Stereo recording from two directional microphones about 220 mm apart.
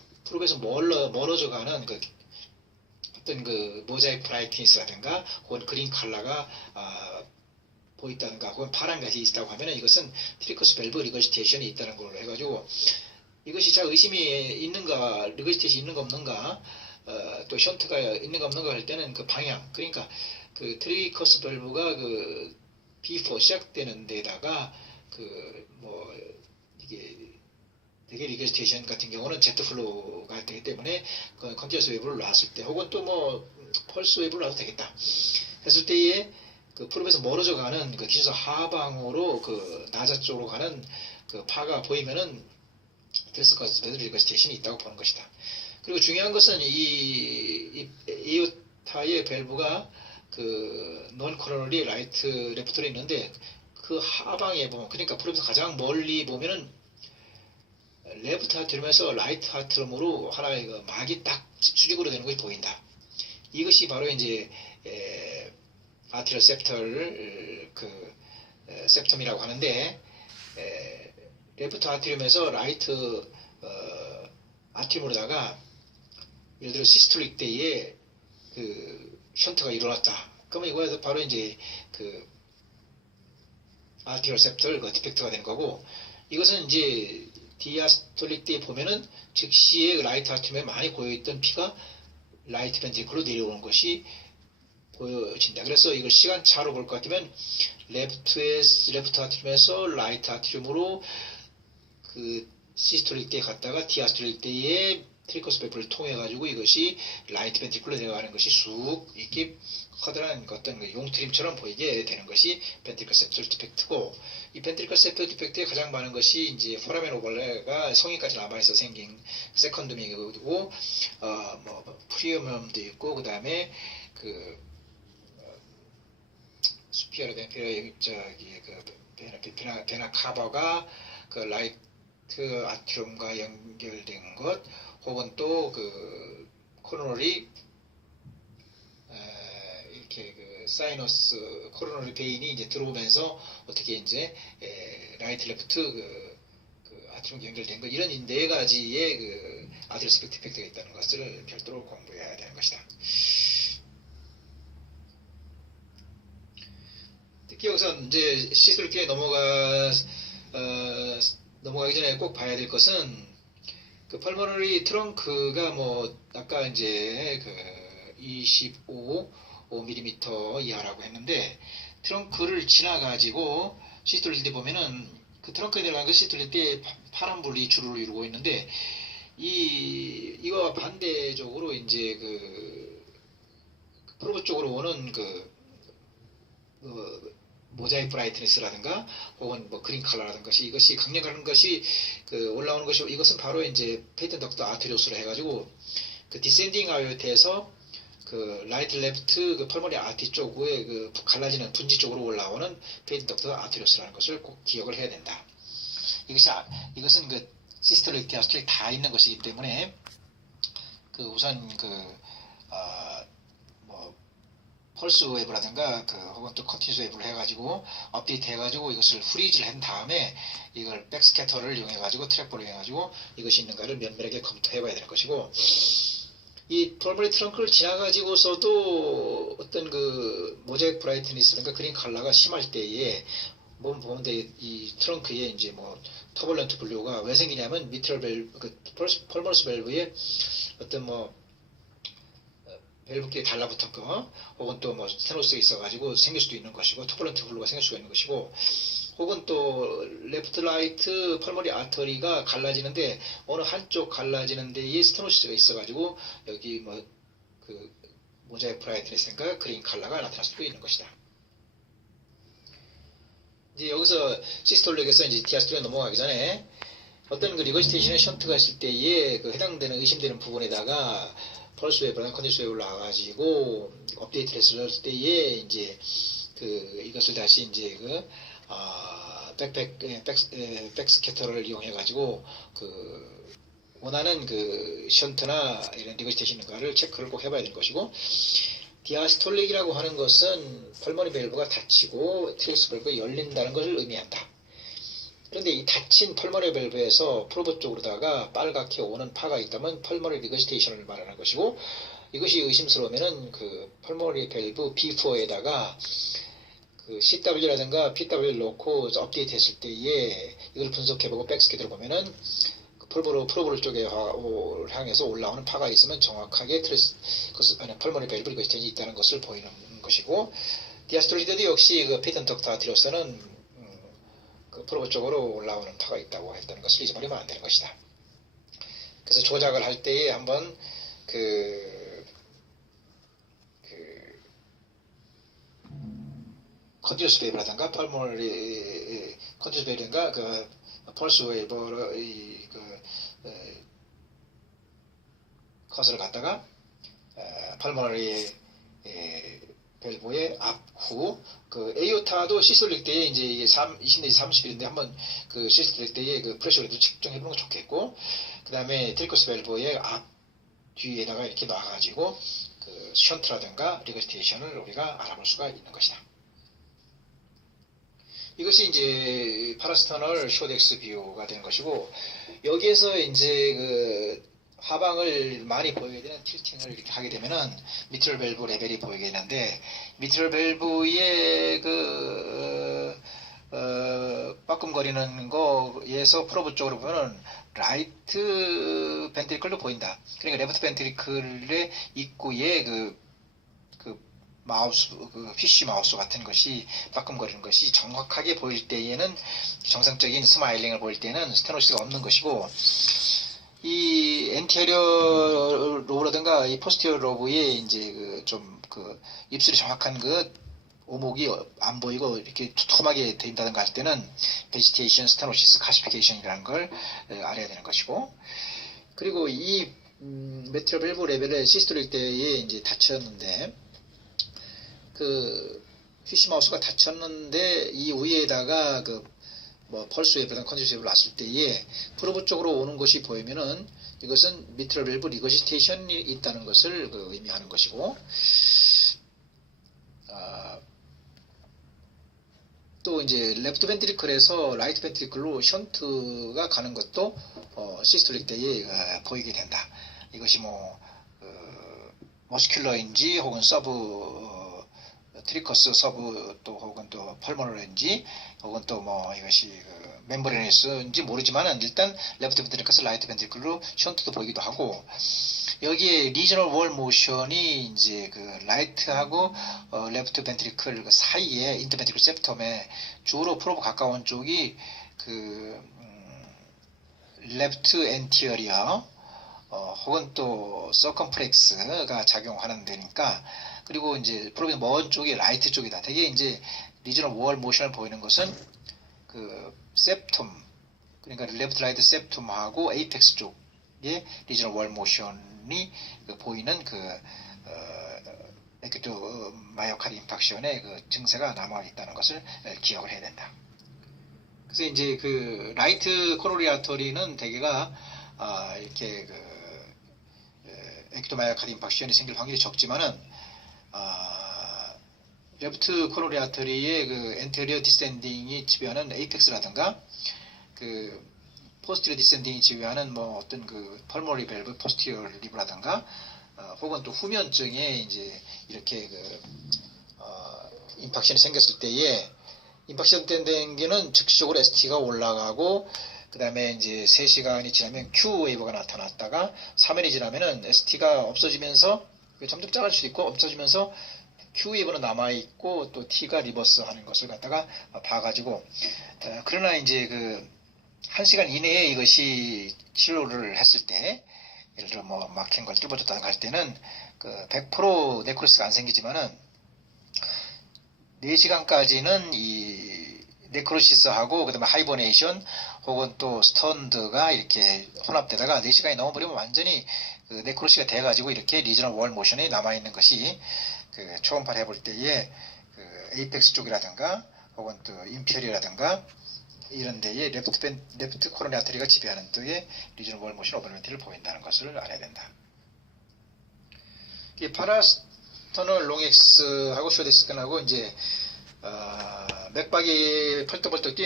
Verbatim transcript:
프로그에서 멀어, 멀어져가는 그 어떤 그 모자이크 브라이트니스라든가 혹은 그린 컬러가 어, 보인다든가 혹은 파란 것이 있다고 하면은 이것은 트리커스 밸브 리거시테이션이 있다는 걸로 해가지고 이것이 자 의심이 있는가, 리거시테이션이 있는가 없는가, 어, 또 션트가 있는가 없는가 할 때는 그 방향, 그러니까 그 트리커스 밸브가 그 비포 시작되는 데다가 그 뭐 이게 되게 리거시테이션 같은 경우는 제트 플로우가 되기 때문에 그 컨티뉴어스 웨이브를 놨을 때 혹은 또 뭐 펄스 웨이브를 놔도 되겠다 했을 때에 그 프롬에서 멀어져 가는 그 기준선 하방으로 그 나자 쪽으로 가는 그 파가 보이면은 트리커스 밸브 리거시테이션이 있다고 보는 것이다. 그리고 중요한 것은 이, 이 에오타의 밸브가 그 non coronary right left로 있는데 그 하방에 보면 그러니까 프롬에서 가장 멀리 보면은 레프트 하트룸에서 라이트 하트룸으로 하나의 그 막이 딱 수직으로 되는 것이 보인다. 이것이 바로 이제 에, 아티리얼 septal 그 에, septum이라고 하는데 에, 레프트 아티리움에서 라이트 어, 아티리움으로다가 예를 들어 시스톨릭 때에 그 션트가 일어났다. 그러면 이거에서 바로 이제 그 아티리얼 septal 그 디펙트가 되는 거고 이것은 이제 디아스톨릭 때 보면은 즉시에 라이트 아티리움에 많이 고여있던 피가 라이트 벤트리클로 내려오는 것이 보여진다. 그래서 이걸 시간차로 볼 것 같으면 레프트에, 레프트 아티리움에서 라이트 아티리움으로 그 시스톨릭 때에 갔다가 디아스톨릭 때에 트리커스 밸브를 통해 가지고 이것이 라이트 벤트리클로 내려가는 것이 쑥 이렇게 커다란 어떤 용트림처럼 보이게 되는 것이 벤트리클 septal 디펙트고 이 벤트리클 septal 디펙트에 가장 많은 것이 이제 포라멘 오벌레가 성인까지 남아있어 생긴 세컨드미고 어 뭐 프리미엄도 있고 그 다음에 그 수피어르 벤피어 저기 그 베나 베나 카버가 그 라이트 아티리움과 연결된 것 혹은 또 그 코로너리 이렇게 그 사이너스 코로너리 베인이 이제 들어오면서 어떻게 이제 에, 라이트 레프트 그, 그 아티리움 연결된 것 이런 네 가지의 그 아티리얼 스펙트 디펙트가 있다는 것을 별도로 공부해야 되는 것이다. 특히 여기서 이제 시술기에 넘어가 어, 넘어가기 전에 꼭 봐야 될 것은 그 펄머너리 트렁크가 뭐 아까 이제 그 이십오 밀리미터 이하라고 했는데 트렁크를 지나가지고 시술일 때 보면은 그 트렁크에 들어간 거 시술일 때 파란불이 주를 이루고 있는데 이 이거와 반대적으로 이제 그 프로브 쪽으로 오는 그, 그 모자이크 브라이트니스라든가 혹은 뭐 그린 컬러라든가 것이 이것이 강력한 것이 그 올라오는 것이 이것은 바로 이제 페이턴 덕트 아테리오스로 해가지고 그 디센딩 아요트에서 그 라이트 레프트 그 펄머리 아티 쪽에 그 갈라지는 분지 쪽으로 올라오는 페이턴 덕트 아테리오스라는 것을 꼭 기억을 해야 된다. 이것이 이것은 그 시스톨릭 디아스톨릭 다 있는 것이기 때문에 그 우선 그 어, 뭐 펄스 웨브라든가 그 혹은 또 컨티뉴스 웨브를 해가지고 업데이트 해가지고 이것을 프리즈를 한 다음에 이걸 백스캐터를 이용해가지고 트랙볼을 이용해가지고 이것이 있는가를 면밀하게 검토해봐야 되는 것이고 이 펄머리 트렁크를 지나가지고서도 어떤 그 모자이크 브라이트니스라든가 그린 컬러가 심할 때에 뭐 보는데 이 트렁크에 이제 뭐 터블런트 분류가 왜 생기냐면 미트럴 밸브 그 펄머스 밸브에 어떤 뭐 밸브끼리 달라붙은 거 혹은 또 뭐 스테노스가 있어가지고 생길 수도 있는 것이고 터블런트 블루가 생길 수가 있는 것이고 혹은 또 레프트 라이트 펄머리 아터리가 갈라지는데 어느 한쪽 갈라지는데 이 스테노시스가 있어가지고 여기 뭐 그 모자이크 브라이트니스인가 그린 컬러가 나타날 수도 있는 것이다. 이제 여기서 시스톨릭에서 이제 디아스톨릭에 넘어가기 전에 어떤 그 리거지테이션의 션트가 있을 때에 그 해당되는 의심되는 부분에다가 펄스 웨브나 컨디스 웨브를 나와가지고 업데이트를 했을 때에 이제 그 이것을 다시 이제 그 아 백백 백 백스캐터를 이용해가지고 그 원하는 그 션트나 이런 리거지테이션인가를 체크를 꼭 해봐야 되는 것이고 디아스톨릭이라고 하는 것은 펄머리 밸브가 닫히고 트레이스 밸브가 열린다는 것을 의미한다. 그런데 이 닫힌 펄머리 밸브에서 프로브 쪽으로다가 빨갛게 오는 파가 있다면 펄머리 리거지테이션을 말하는 것이고 이것이 의심스러우면은 그 펄머리 밸브 비 포에다가 그 씨더블유라든가 피더블유를 놓고 업데이트했을 때에 이걸 분석해보고 백스캐드를 보면은 펄모르 프로볼 쪽에 향해서 올라오는 파가 있으면 정확하게 트레스, 아니, 펄모르 밸브 리퀘스천이 있다는 것을 보이는 것이고, 디아스톨리드도 역시 그 페이턴 덕타티로서는 음, 그 프로볼 쪽으로 올라오는 파가 있다고 했다는 것을 잊어버리면 안 되는 것이다. 그래서 조작을 할 때에 한번 그, 그 컨티뉴스 웨이브라든가 펄모리 컨티뉴스 웨이브라든가 그 펄스 웨이브의 그 컷을 갖다가 펄모리 밸브의 앞, 후, 그 에이오타도 시스톨릭 때에 이제 이십 내지 삼십 일인데 한번 그 시스톨릭 때에 그 프레셔를 측정해보는 거 좋겠고, 그 다음에 트리커스 밸브의 앞, 뒤에다가 이렇게 놔가지고 그 션트라든가 리거스테이션을 우리가 알아볼 수가 있는 것이다. 이것이 이제 파라스터널 쇼덱스 뷰가 되는 것이고, 여기에서 이제 그 하방을 많이 보이게 되는 틸팅을 이렇게 하게 되면은 미트럴 밸브 레벨이 보이게 되는데, 미트럴 밸브의 그 어, 빠끔거리는 거에서 프로브 쪽으로 보면은 라이트 벤트리클도 보인다. 그러니까 레프트 벤트리클의 입구에 그, 그 마우스, 그 피쉬 마우스 같은 것이 빠끔거리는 것이 정확하게 보일 때에는, 정상적인 스마일링을 보일 때는 스테노시스가 없는 것이고, 이 엔테리어 로브라든가 이 포스티어 로브의 이제 그 좀 그 입술이 정확한 그 오목이 안 보이고 이렇게 두툼하게 된다든가 할 때는 베지테이션 스테노시스 카시피케이션이라는 걸 알아야 되는 것이고, 그리고 이 음, 미트럴 밸브 레벨의 시스톨릭 때에 이제 닫혔는데, 그 피쉬 마우스가 닫혔는데 이 위에다가 그 뭐 펄스 웨이브나 컨티뉴스 웨이브를 놨을 때에 프로브 쪽으로 오는 것이 보이면은 이것은 미트럴 밸브 리거시테이션이 있다는 것을 그 의미하는 것이고, 아, 또 이제 레프트 벤트리클에서 라이트 벤트리클로 션트가 가는 것도 어, 시스톨릭 때에 어, 보이게 된다. 이것이 뭐 어, 머스큘러인지 혹은 서브 어, 트리커스 서브 또 혹은 또 펄모널인지 혹은 또 뭐 이것이 그 멤브레니스인지 모르지만은 일단 레프트 벤트리클에서 라이트 벤트리클로 션트도 보이기도 하고, 여기에 리저널 월 모션이 이제 그 라이트하고 어, 레프트 벤트리클 그 사이에 인터벤트리클 세프텀에 주로 프로브 가까운 쪽이 그 음, 레프트 엔티어리어 어, 혹은 또 서컴프렉스가 작용하는 데니까, 그리고 이제 프로브 먼 쪽이 라이트 쪽이다. 되게 이제 리저널 월 모션을 보이는 것은 그 세프텀, 그러니까 레프트 라이트 세프텀하고 에이펙스 쪽에 리저널 월 모션이 그 보이는 그 어, 에큐트 마이오카드 임팍션의 그 증세가 남아 있다는 것을 기억을 해야 된다. 그래서 이제 그 라이트 코로리 아터리는 대개가 아, 이렇게 그 에큐트 마이오카드 임팍션이 생길 확률이 적지만은 아, 레프트 코로리 아터리의 그 엔테리어 디센딩이 지배하는 에이펙스라든가 그 포스티리어 디센딩이 지배하는 뭐 어떤 그 펄모리 밸브 포스티리어 리브라든가 어, 혹은 또 후면증에 이제 이렇게 그 어, 임팍션이 생겼을 때에 임팍션 된 게는 즉시적으로 에스티가 올라가고, 그 다음에 이제 세 시간이 지나면 Q 웨이브가 나타났다가 삼 일이 지나면은 에스티가 없어지면서 점점 작아질 수도 있고, 없어지면서 Q 웨이브는 남아있고 또 T가 리버스 하는 것을 갖다가 봐가지고, 어, 그러나 이제 그 한 시간 이내에 이것이 치료를 했을 때, 예를 들어 뭐 막힌 걸 뚫어줬다든가 할 때는 그 백 퍼센트 네크로시스가 안 생기지만은 네 시간까지는 이 네크로시스하고 그 다음에 하이버네이션 혹은 또 스턴드가 이렇게 혼합되다가 네 시간이 넘어버리면 완전히 그 네크로시스가 돼가지고 이렇게 리저널 월 모션이 남아있는 것이 그 초음파를 해볼 때에 그 에이펙스 쪽이라든가 혹은 또 인페리어라든가 이런 데에 레프트, 벤, 레프트 코로니 아터리가 지배하는 쪽에 리저널 월 모션 오버널티를 보인다는 것을 알아야 된다. 이 파라스터널 롱엑스하고 쇼덱스근하고 이제 어, 맥박이 펄떡펄떡 뛰는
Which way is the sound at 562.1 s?
10° right (ahead or behind).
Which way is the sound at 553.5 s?
5° right (ahead or behind).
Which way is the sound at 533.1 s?
25° right (ahead or behind).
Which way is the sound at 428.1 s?
20° right (ahead or behind).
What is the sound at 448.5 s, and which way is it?
Speech, 20° right (ahead or behind).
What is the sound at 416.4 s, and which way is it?
Speech, 15° right (ahead or behind).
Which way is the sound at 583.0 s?
35° right (ahead or behind).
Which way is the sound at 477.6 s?
20° right (ahead or behind).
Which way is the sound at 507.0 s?
Centre (ahead or behind).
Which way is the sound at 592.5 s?
20° right (ahead or behind).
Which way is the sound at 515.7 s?
20° right (ahead or behind).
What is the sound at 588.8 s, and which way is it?
Speech, 20° right (ahead or behind).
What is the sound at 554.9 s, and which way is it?
Speech, 30° right (ahead or behind).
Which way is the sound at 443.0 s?
15° right (ahead or behind).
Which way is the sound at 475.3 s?
20° right (ahead or behind).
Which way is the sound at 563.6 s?
35° right (ahead or behind).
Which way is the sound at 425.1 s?
20° right (ahead or behind).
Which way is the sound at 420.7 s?
20° right (ahead or behind).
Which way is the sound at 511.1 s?
20° right (ahead or behind).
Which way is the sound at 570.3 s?
10° right (ahead or behind).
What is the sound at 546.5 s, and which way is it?
Speech, 35° right (ahead or behind).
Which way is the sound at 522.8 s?
25° right (ahead or behind).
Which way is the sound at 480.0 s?
20° right (ahead or behind).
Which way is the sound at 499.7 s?
20° right (ahead or behind).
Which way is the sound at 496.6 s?
20° right (ahead or behind).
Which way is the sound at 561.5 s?
35° right (ahead or behind).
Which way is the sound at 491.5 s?
20° right (ahead or behind).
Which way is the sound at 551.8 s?
45° right (ahead or behind).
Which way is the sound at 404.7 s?
20° right (ahead or behind).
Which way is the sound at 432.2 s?
20° right (ahead or behind).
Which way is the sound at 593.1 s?
10° right (ahead or behind).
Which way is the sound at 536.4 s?
40° right (ahead or behind).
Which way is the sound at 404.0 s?
Centre (ahead or behind).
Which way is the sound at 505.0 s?
25° right (ahead or behind).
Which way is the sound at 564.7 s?
10° right (ahead or behind).